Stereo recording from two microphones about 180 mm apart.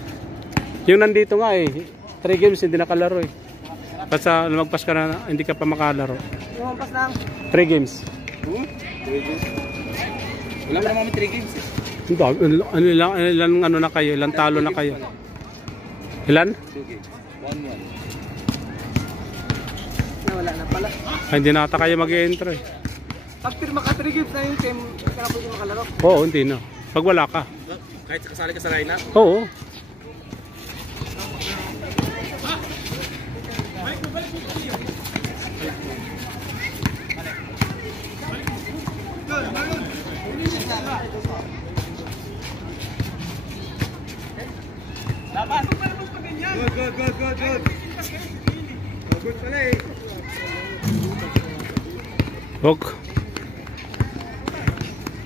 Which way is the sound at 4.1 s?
5° left (ahead or behind).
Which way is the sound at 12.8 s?
5° left (ahead or behind).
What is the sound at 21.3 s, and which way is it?
Speech, 5° left (ahead or behind).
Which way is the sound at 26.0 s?
15° right (ahead or behind).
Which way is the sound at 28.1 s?
90° right.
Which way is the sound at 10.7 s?
70° right (ahead or behind).